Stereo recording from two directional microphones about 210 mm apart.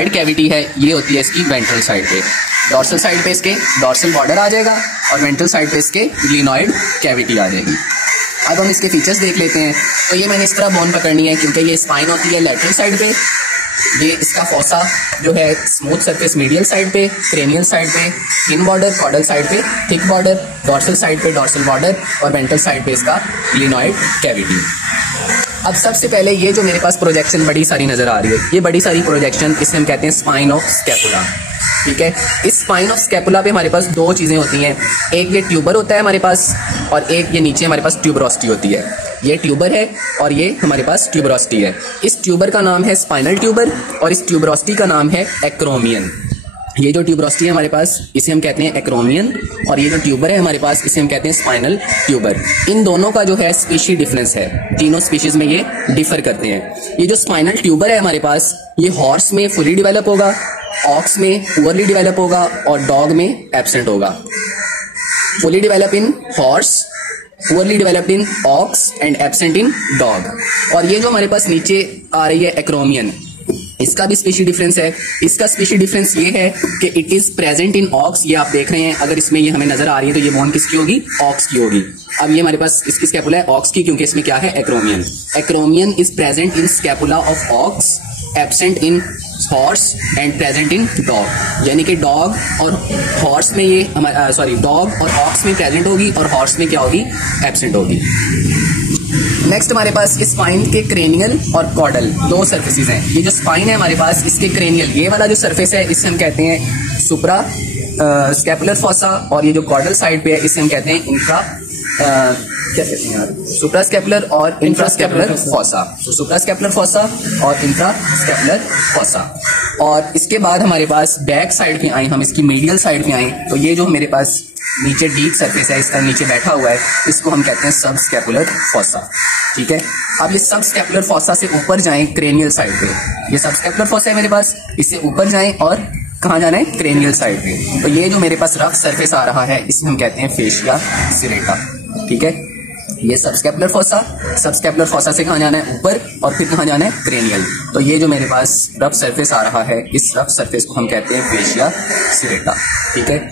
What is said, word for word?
Cavity है ये होती है इसकी वेंट्रल साइड पे, डॉर्सल साइड पे इसके डॉर्सल बॉर्डर आ जाएगा और वेंट्रल साइड पे इसके ग्लिनॉइड कैविटी आ जाएगी। अब हम इसके फीचर्स देख लेते हैं। तो ये मैंने इस तरह बोन पकड़नी है क्योंकि ये स्पाइन होती है लैटरल साइड पे, ये इसका फोसा जो है स्मूथ सरफेस मीडियल साइड पे, क्रेनियल साइड पे थिन बॉर्डर, कॉर्डल साइड पे थिक बॉर्डर, डॉर्सल साइड पे डॉर्सल बॉर्डर और वेंट्रल साइड पे इसका ग्लिनॉइड कैविटी। अब सबसे पहले ये जो मेरे पास प्रोजेक्शन बड़ी सारी नजर आ रही है, ये बड़ी सारी प्रोजेक्शन इसे हम कहते हैं स्पाइन ऑफ स्कैपुला। ठीक है, इस स्पाइन ऑफ स्कैपुला पे हमारे पास दो चीजें होती हैं, एक ये ट्यूबर होता है हमारे पास और एक ये नीचे हमारे पास ट्यूबरोसिटी होती है। ये ट्यूबर है और ये हमारे पास ट्यूबरोसिटी है। इस ट्यूबर का नाम है स्पाइनल ट्यूबर और इस ट्यूबरोसिटी का नाम है एक्रोमियन। ये जो ट्यूबरोसिटी है हमारे पास इसे हम कहते हैं एक्रोमियन और ये जो ट्यूबर है हमारे पास इसे हम कहते हैं स्पाइनल ट्यूबर। इन दोनों का जो है स्पीशीज डिफरेंस है, तीनों स्पीशीज में ये डिफर करते हैं। ये जो स्पाइनल ट्यूबर है हमारे पास ये हॉर्स में फुली डिवेलप होगा, ऑक्स में पुअरली डिवेलप होगा और डॉग में एब्सेंट होगा। Fully develop in horse, poorly developed in aux and absent in dog. और ये जो हमारे पास नीचे आ रही है एक्रोमियन, इसका भी स्पीशी डिफरेंस है। इसका स्पीशी डिफरेंस ये है कि it is present in aux. ये आप देख रहे हैं, अगर इसमें ये हमें नजर आ रही है तो ये बोन किसकी होगी, ऑक्स की होगी। अब ये हमारे पास इसकी स्कैपुला है ऑक्स की क्योंकि इसमें क्या है acromion. Acromion is present in scapula of aux, absent in horse and present in dog. यानी कि डॉग और हॉर्स में ये हमारा सॉरी डॉग और ऑक्स में प्रेजेंट होगी और हॉर्स में क्या होगी, एब्सेंट होगी। नेक्स्ट हमारे पास स्पाइन के क्रेनियल और कॉर्डल दो सर्फेसिस हैं। ये जो स्पाइन है हमारे पास इसके क्रेनियल ये वाला जो सर्फेस है इसे हम कहते हैं सुप्रा स्कैपुलर फोसा और ये जो कॉर्डल साइड पे है इसे हम कहते हैं इंफ्रा क्या कहते हैं यार सुप्रास्कैपुलर और इंफ्रास्कैपुलर फोसा। तो सुप्रास्कैपुलर फोसा और इंफ्रास्कैपुलर फोसा। और इसके बाद हमारे पास बैक साइड पे आए, हम इसकी मीडियल साइड पे आए तो ये जो मेरे पास नीचे डीप सरफेस है इसका नीचे बैठा हुआ है इसको हम कहते हैं सब स्कैपुलर फोसा। ठीक है, अब ये सब स्कैपुलर फोसा से ऊपर जाएं क्रेनियल साइड पे, ये सब स्कैपुलर फोसा है मेरे पास, इससे ऊपर जाएं और कहाँ जाना है, क्रेनियल साइड पे। तो ये जो मेरे पास रफ सरफेस आ रहा है इसे हम कहते हैं फेशिया सिरेटा। ठीक है, ये सबस्कैपुलर फोसा, सबस्कैपुलर फोसा से कहाँ जाना है, ऊपर, और फिर कहाँ जाना है, क्रेनियल। तो ये जो मेरे पास रफ सरफेस आ रहा है इस रफ सरफेस को हम कहते हैं फेशिया सिरेटा। ठीक है।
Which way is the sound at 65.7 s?
30° right (ahead or behind).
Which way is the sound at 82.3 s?
40° right (ahead or behind).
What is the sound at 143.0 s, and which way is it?
Speech, 10° right (ahead or behind).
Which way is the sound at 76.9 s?
40° right (ahead or behind).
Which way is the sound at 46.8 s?
40° right (ahead or behind).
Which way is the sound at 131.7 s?
15° right (ahead or behind).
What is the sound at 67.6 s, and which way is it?
A man's voice, 30° right (ahead or behind).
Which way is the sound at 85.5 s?
40° right (ahead or behind).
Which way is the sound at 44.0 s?
5° right (ahead or behind).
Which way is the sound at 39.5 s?
35° right (ahead or behind).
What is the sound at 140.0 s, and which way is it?
Speech, 10° right (ahead or behind).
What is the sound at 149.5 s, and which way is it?
Speech, 15° right (ahead or behind).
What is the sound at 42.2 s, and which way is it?
Speech, 20° right (ahead or behind).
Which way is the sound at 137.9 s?
10° right (ahead or behind).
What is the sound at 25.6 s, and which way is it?
Speech, 20° right (ahead or behind).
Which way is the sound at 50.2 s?
30° right (ahead or behind).